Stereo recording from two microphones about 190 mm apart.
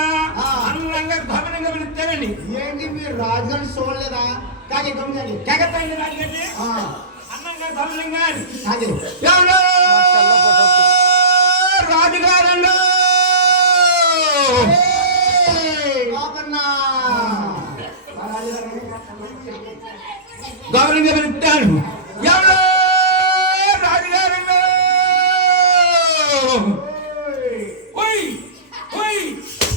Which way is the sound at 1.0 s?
55° right (ahead or behind).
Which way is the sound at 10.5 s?
60° right (ahead or behind).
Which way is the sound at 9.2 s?
55° right (ahead or behind).